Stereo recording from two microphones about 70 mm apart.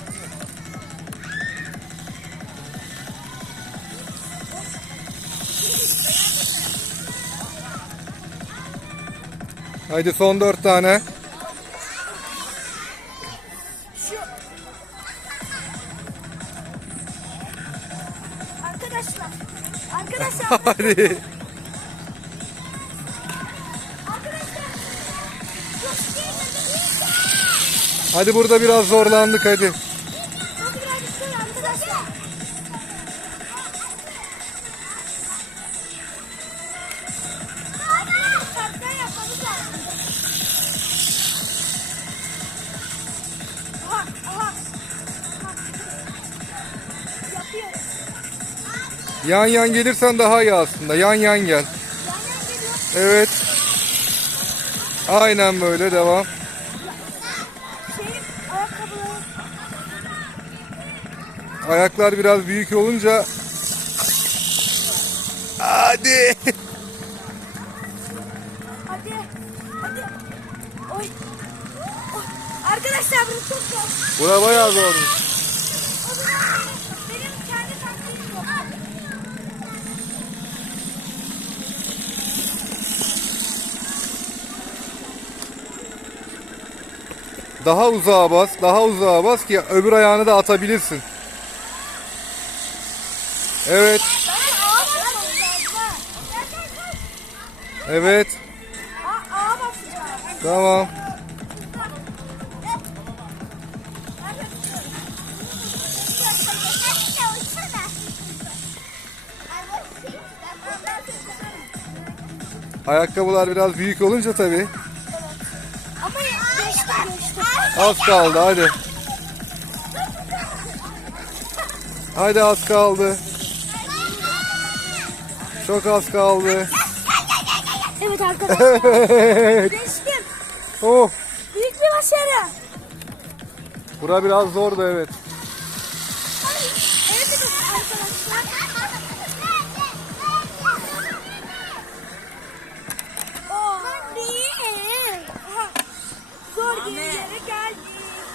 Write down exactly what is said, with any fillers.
Haydi son dört tane. Arkadaşlar. Arkadaşlar. Hadi. Hadi burada biraz zorlandık hadi. Yan yan gelirsen daha iyi aslında. Yan yan gel. Yan yan evet. Aynen böyle devam. Ayaklar biraz büyük olunca hadi. Hadi. Hadi. Oy. Oy. Arkadaşlar bunu çok zor. Bura bayağı zormuş. Benim kendi taktiğim yok. Daha uzağa bas, daha uzağa bas ki öbür ayağını da atabilirsin. Evet. Evet. Tamam. Ayakkabılar biraz büyük olunca tabii. Az kaldı hadi. Hadi az kaldı. Çok az kaldı. Evet arkadaşlar. Evet. Geçtim. Oh. Büyük bir başarı. Bura biraz zordu evet. Evet arkadaşlar. Oh. Zor bir yere geldik.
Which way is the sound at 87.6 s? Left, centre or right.
Centre.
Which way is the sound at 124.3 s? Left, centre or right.
Centre.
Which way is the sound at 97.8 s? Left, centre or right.
Centre.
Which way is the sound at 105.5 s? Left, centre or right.
Right.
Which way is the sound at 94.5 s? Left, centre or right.
Right.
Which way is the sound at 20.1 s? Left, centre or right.
Centre.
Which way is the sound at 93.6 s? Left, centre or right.
Right.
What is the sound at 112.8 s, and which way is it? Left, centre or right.
Speech, centre.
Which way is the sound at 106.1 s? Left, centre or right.
Right.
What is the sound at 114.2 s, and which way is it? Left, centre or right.
Speech, centre.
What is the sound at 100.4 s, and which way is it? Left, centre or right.
Speech, centre.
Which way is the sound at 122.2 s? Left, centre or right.
Centre.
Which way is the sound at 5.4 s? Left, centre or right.
Right.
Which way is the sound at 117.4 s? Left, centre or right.
Centre.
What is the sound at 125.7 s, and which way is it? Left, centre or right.
Speech, centre.